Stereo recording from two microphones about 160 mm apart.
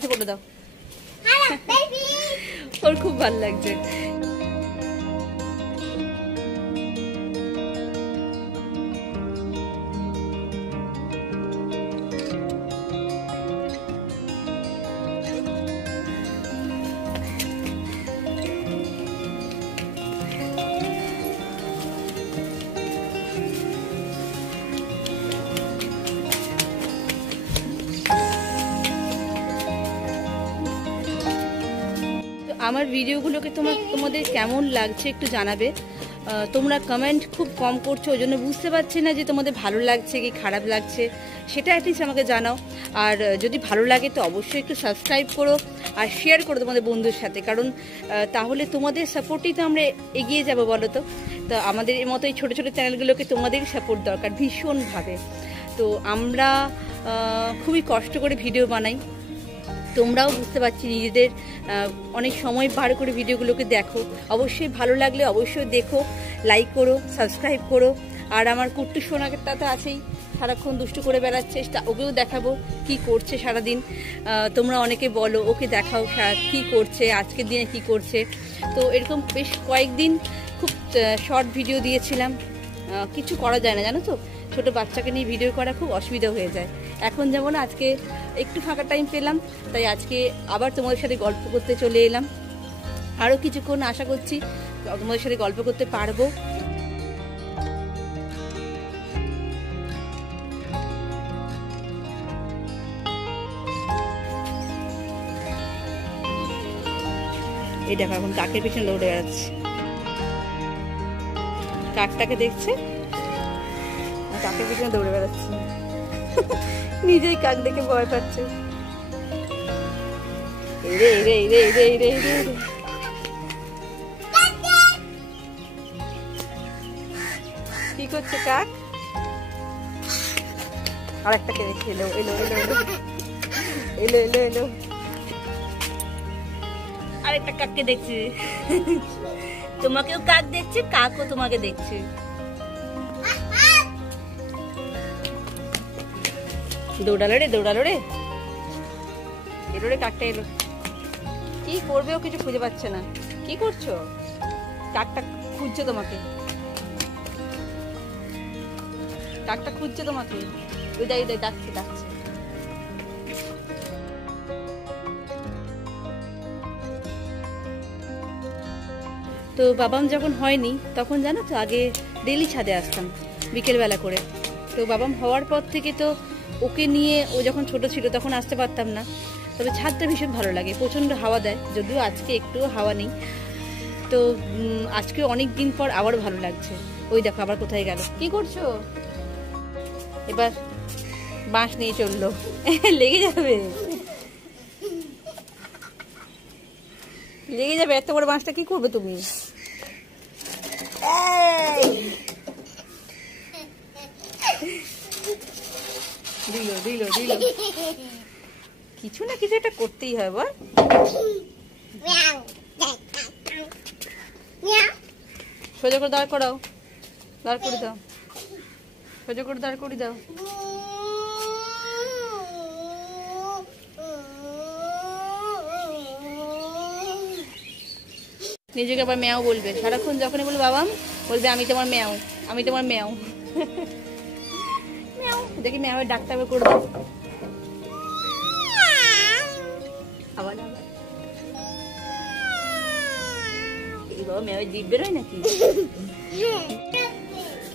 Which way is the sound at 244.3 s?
10° right (ahead or behind).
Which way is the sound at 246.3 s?
10° left (ahead or behind).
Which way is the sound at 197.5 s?
5° left (ahead or behind).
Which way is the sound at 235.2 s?
15° right (ahead or behind).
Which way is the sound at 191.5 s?
5° left (ahead or behind).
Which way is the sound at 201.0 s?
15° left (ahead or behind).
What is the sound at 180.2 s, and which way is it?
Speech, centre (ahead or behind).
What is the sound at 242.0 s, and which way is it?
Cat, 15° left (ahead or behind).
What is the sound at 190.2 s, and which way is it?
Speech, centre (ahead or behind).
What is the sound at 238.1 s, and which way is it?
Music, 10° left (ahead or behind).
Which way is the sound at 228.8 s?
5° right (ahead or behind).